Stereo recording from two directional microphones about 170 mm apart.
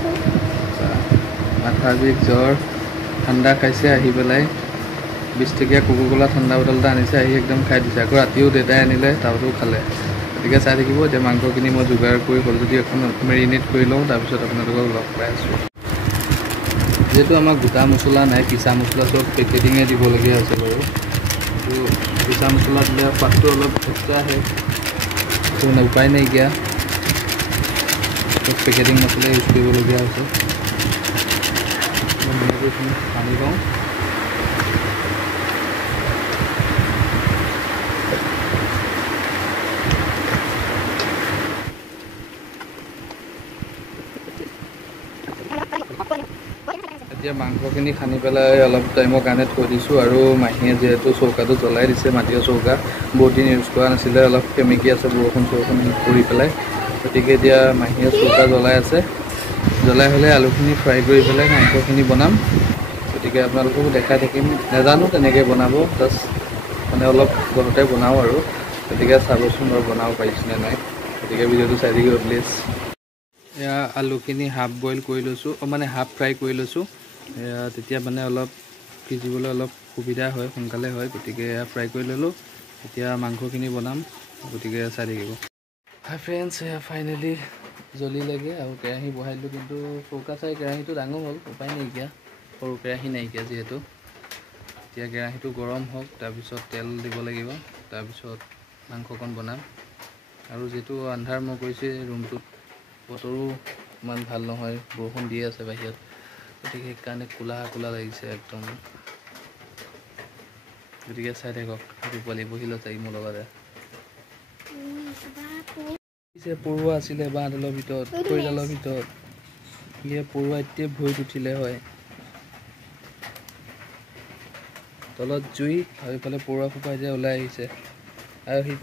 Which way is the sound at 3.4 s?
5° left (ahead or behind).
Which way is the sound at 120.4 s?
5° right (ahead or behind).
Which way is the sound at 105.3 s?
Centre (ahead or behind).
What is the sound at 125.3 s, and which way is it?
Speech, 5° right (ahead or behind).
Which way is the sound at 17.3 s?
65° right (ahead or behind).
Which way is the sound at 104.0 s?
20° left (ahead or behind).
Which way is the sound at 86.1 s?
Centre (ahead or behind).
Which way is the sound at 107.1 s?
Centre (ahead or behind).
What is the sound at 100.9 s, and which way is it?
Speech, centre (ahead or behind).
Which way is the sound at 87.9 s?
20° left (ahead or behind).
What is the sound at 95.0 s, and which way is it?
Speech, centre (ahead or behind).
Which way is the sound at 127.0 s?
5° right (ahead or behind).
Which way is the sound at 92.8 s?
Centre (ahead or behind).